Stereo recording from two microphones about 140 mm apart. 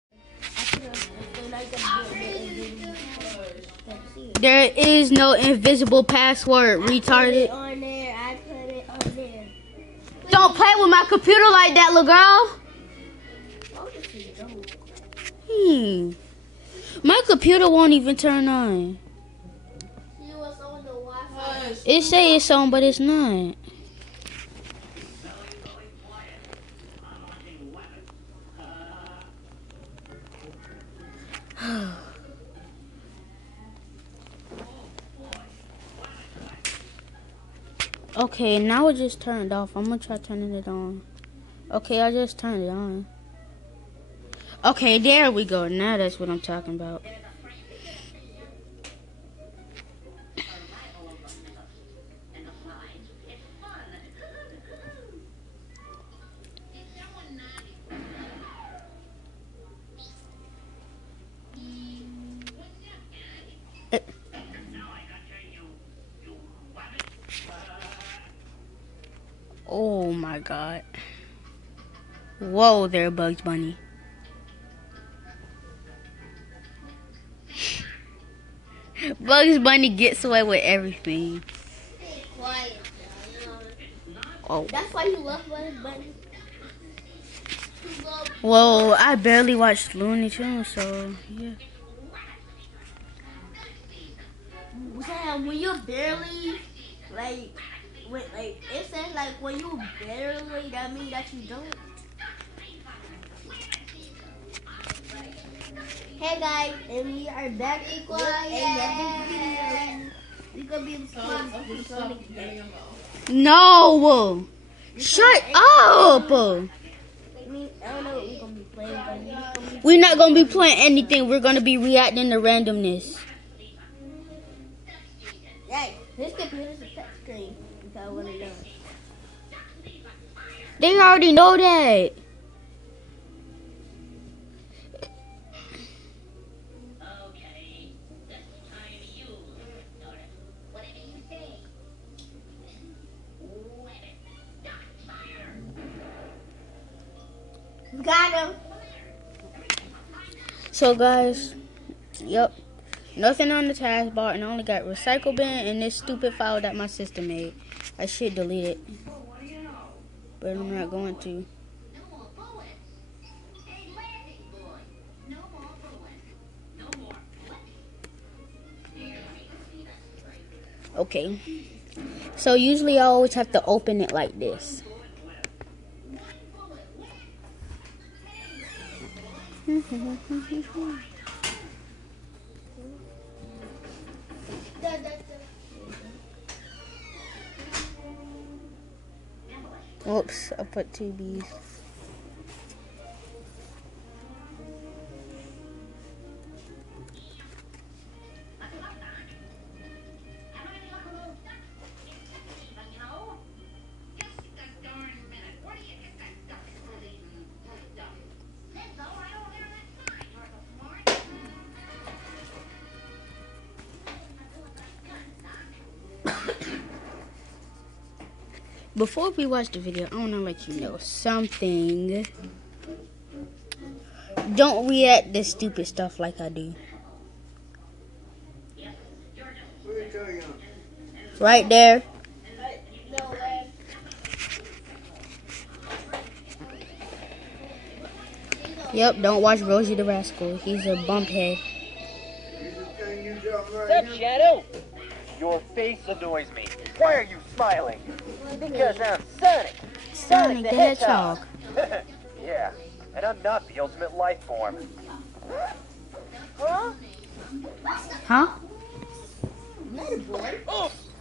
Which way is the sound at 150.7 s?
15° left (ahead or behind).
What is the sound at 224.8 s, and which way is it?
A woman's voice, centre (ahead or behind).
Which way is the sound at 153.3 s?
15° left (ahead or behind).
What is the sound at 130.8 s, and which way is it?
A woman's voice, 10° left (ahead or behind).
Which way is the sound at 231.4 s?
55° left (ahead or behind).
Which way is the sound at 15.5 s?
20° left (ahead or behind).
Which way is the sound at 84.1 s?
15° left (ahead or behind).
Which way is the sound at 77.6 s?
5° right (ahead or behind).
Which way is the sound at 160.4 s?
25° left (ahead or behind).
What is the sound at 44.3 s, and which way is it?
Speech, 20° left (ahead or behind).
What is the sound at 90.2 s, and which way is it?
Speech, 10° left (ahead or behind).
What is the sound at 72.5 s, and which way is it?
Speech, 15° left (ahead or behind).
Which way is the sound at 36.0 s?
45° left (ahead or behind).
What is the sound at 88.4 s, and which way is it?
Speech, 25° left (ahead or behind).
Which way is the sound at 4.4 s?
15° left (ahead or behind).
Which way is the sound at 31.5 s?
5° left (ahead or behind).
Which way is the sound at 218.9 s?
10° left (ahead or behind).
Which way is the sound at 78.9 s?
5° left (ahead or behind).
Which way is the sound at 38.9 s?
30° left (ahead or behind).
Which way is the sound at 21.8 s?
50° left (ahead or behind).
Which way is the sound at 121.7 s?
10° left (ahead or behind).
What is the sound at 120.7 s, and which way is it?
A woman's voice, 5° left (ahead or behind).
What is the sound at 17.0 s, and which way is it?
A woman's voice, 30° left (ahead or behind).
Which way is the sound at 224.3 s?
Centre (ahead or behind).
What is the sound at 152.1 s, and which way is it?
Speech, 35° left (ahead or behind).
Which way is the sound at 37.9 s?
15° left (ahead or behind).